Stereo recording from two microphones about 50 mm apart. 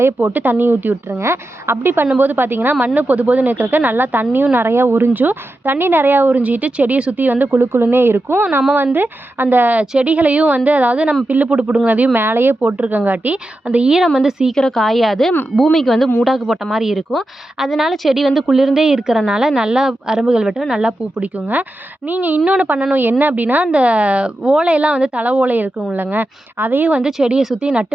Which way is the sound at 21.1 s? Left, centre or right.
Right.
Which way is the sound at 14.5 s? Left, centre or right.
Centre.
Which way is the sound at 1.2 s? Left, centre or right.
Right.